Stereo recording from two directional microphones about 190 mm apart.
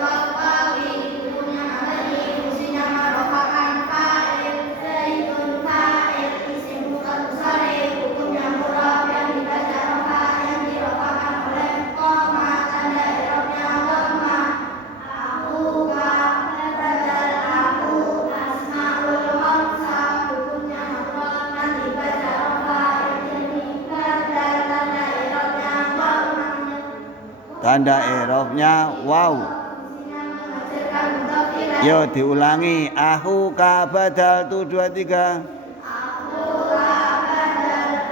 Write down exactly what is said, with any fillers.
Tanda i'rabnya waw. Yo diulangi. Ahu ka badal tu dua tiga.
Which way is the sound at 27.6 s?
35° left (ahead or behind).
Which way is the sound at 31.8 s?
35° left (ahead or behind).